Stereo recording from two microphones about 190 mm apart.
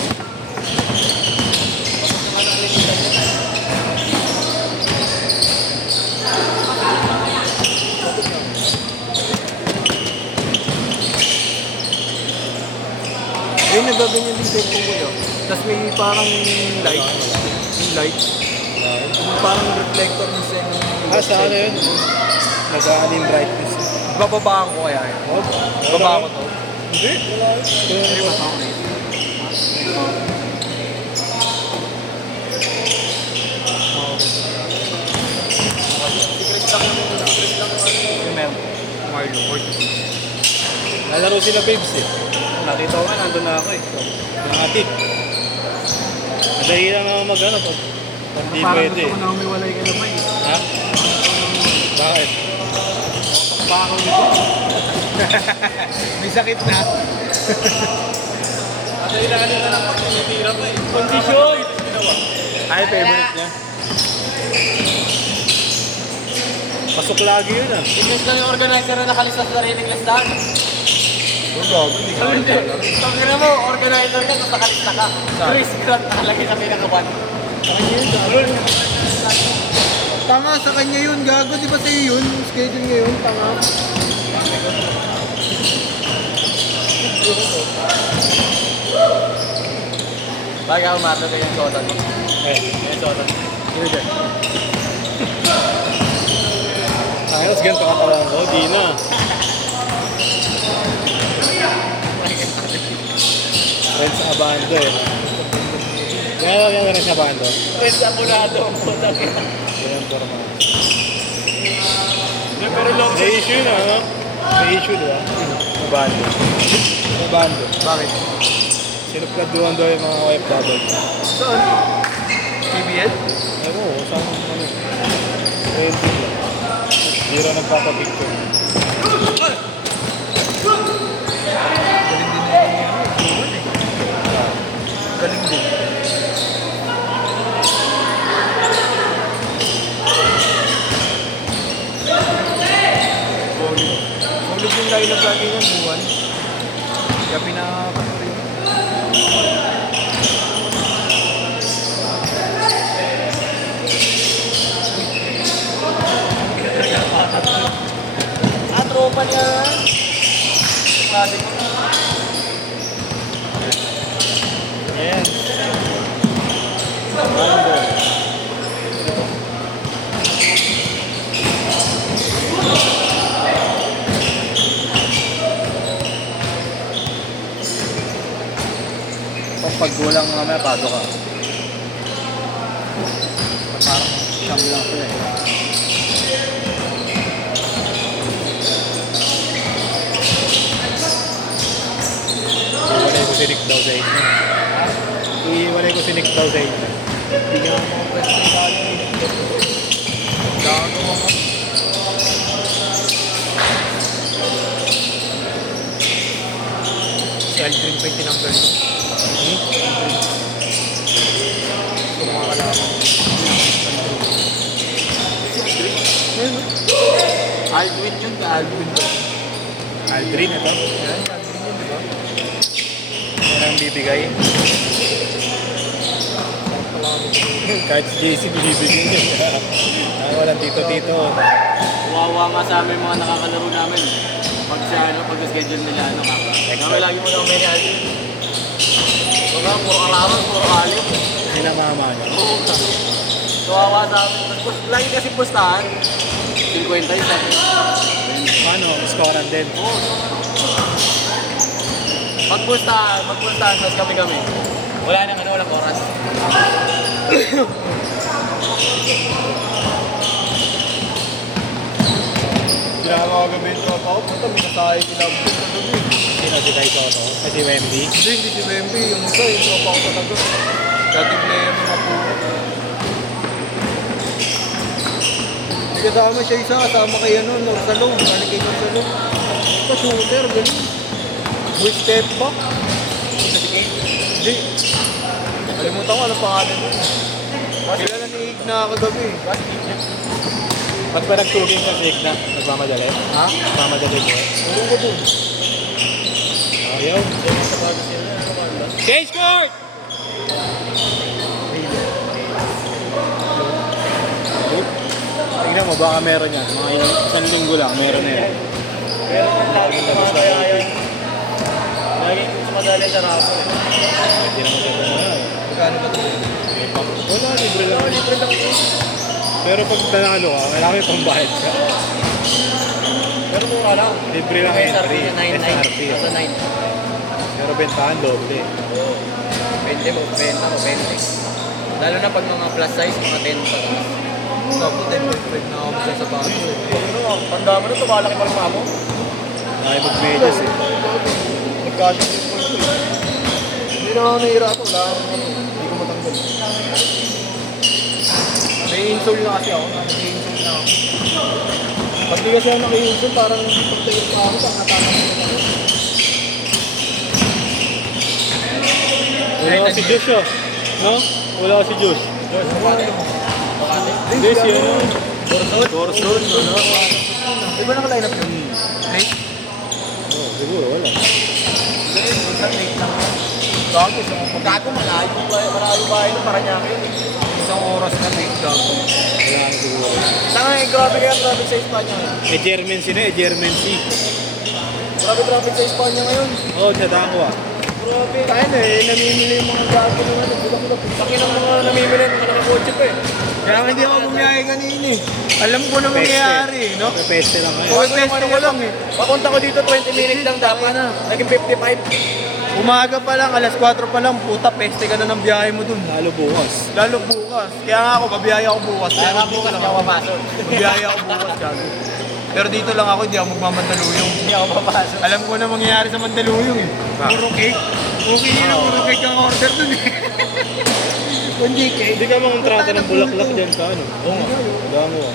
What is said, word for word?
Ayun, nagaganyan din kayo kung kuya. Tapos may parang light. Yung light. Yung parang reflector ng same. Ah, sa ano yun? Nag-aan yung brightness. Bababaan ko kaya yun. Bababa ko to. Hindi. Hindi ba ako na yun? Secret lang yung secret lang yung yung meron. Marlo, forty-six. Nalaro sila babes eh. Nakita ko nga, nandun na ako eh. Nakatik. Madali lang naman mag-ano to. Hindi pwede. Parang gusto ko na umiwalay ka naman eh. Ha? Bakit? Bakaw nito. May sakit na. Madali lang na lang pag tinitira mo eh. Kondisyon! Ay, favorite niya. Pasok lagi yun ah. Inis lang yung organizer na nakalisas na rin ng lasdan. Sabi na mo, organizer ka, tapos nakalista ka. Chris Grant nakalagay sa pinakawan. Sa kanya yun, gago. Tanga, sa kanya yun, gago. Di ba sa'yo yun? Schedule niya yun, tanga. Baga ako matata yung sotan. Eh, yung sotan. Sino dyan? Ayos, ganito katawan ko. Di na. Friends Abando eh. Yan yung Friends Abando. Friends Abonado ang puta kita. Yan po naman. May issue na, no? May issue, di ba? Abando. Abando. Bakit? Sinupladuhan daw yung mga O F W. Saan? P B L? Ewan ko, saan ano? Friends lang. Hindi rin nagpapapicture. Galing din. Solid. Solid yung line-up lagi ng buwan. Kaya pinakapatay. Ah, tropa niya. Klase ko. Ayan. Abando. Pag gulang nga may pado ka. Parang siyam lang sila eh. Iwalay ko si Nick daw sa inyo. Iiwalay ko si Nick daw sa inyo. Hindi nga mga pwede ng talo eh. Gago mga. Si Aldrin pa yung tinanggal mo. Hmm? Ito mga kalaman. Aldrin yun ka? Aldrin ba? Aldrin ito? Yan. Diba? Yan ang bibigay. Kahit si J C binibigay niya. Ah, walang tito-tito. Wawa nga sa amin mga nakakalaro namin. Pag sa ano, pag-schedule nila ano ka. Kami lagi mo lang may natin. Baga, puro arawan, puro alim. Sila mama niya. Oo. Kawawa sa amin. Lagi kasi pustahan. fifty isa. Ano? Scorean din. Oo. Pagpustahan, pagpustahan, tapos kami-kami. Wala nang ano, walang oras. Ginagawa ko gabi yung tropa ko. Puta, minasahay sila ang puta gabi. Sino si Kai Soto? Ay si Wemby? Hindi, hindi si Wemby. Yung isa, yung tropa ko talaga. Dating player ng Maputo. Hindi kasama siya isa. Kasama kay ano, Norsalong. Kaling kay Norsalong. Ito, shooter, ganun. With step back. Hindi. Kalimutan ko ano pangalan mo. Sila na ni Igna kagabi. Ba't ba nagtugin ka si Igna? Nagmamadali? Ha? Nagmamadali ko eh. Tulong ko dun. Ayaw. Change court! Tignan mo, baka meron yan. Mga isang linggo lang, meron na yan. Pero lagi na mga ayaw. Lagi kong sumadali sa rapo eh. Hindi naman siya po mga eh. Magkano ba ito? Wala, libre lang. Libre lang. Pero pag nanalo ka, kailangan yung pambayad ka. Pero kung wala, libre lang yung S R P. S R P. Pero bentahan doble. Oo. Pwede mo, benta mo, benta. Lalo na pag mga plus size, mga ten pa. Sabi, ten point five na ako siya sa bago eh. Panda mo na, tumalaki pa rin mo. Ay, mag-medyas eh. Nagkasya yung point two eh. Hindi na ako nahihirapan. Wala akong ano. Hindi ko matanggal. Nai-insole na kasi ako. Nai-insole na ako. Pag di kasi ako naki-insole, parang pagtayin pa ako. Pag natanong ko na ako. Wala si Josh oh. No? Wala si Josh. Josh, bakit mo? Hindi siya ano? Corsol? Corsol, ano? Di ba naka-line up yun? Late? Oo, siguro wala. Hindi, minsan late lang. Gago, gago malayo. Malayo bahay na para niya kayo. Isang oras na late gago. Wala nga siguro. Tanga, grabe kaya traffic sa Espanya ngayon. Eh, German si na eh, German si. Grabe traffic sa Espanya ngayon. Oo, sa dako ah. Grabe. Tayo na eh, namimili yung mga gago ng ano. Laki ng mga namimili ng mga nakakotse pa eh. Kaya hindi ako bumiyahe kanina eh. Alam ko na mangyayari, no? Peste lang kayo. Oo, peste ko lang eh. Papunta ko dito, twenty minutes lang dapat na. Naging fifty-five. Umaga pa lang, alas four pa lang, puta, peste ka na ng biyahe mo dun. Lalo bukas. Lalo bukas. Kaya nga ako, babiyahe ako bukas. Kaya nga bukas lang ako papasok. Babiyahe ako bukas, gago. Pero dito lang ako, hindi ako magmamandaluyong. Hindi ako papasok. Alam ko na mangyayari sa Mandaluyong eh. Puro cake. Okay yun na, puro cake ang order dun eh. Hindi cake. Hindi ka mga kontrata ng bulaklak dyan sa ano? Oo nga. Dami mo.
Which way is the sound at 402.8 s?
5° right (ahead or behind).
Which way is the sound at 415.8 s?
5° right (ahead or behind).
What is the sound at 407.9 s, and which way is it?
A man's voice, centre (ahead or behind).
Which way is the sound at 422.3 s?
40° left (ahead or behind).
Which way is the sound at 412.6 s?
5° right (ahead or behind).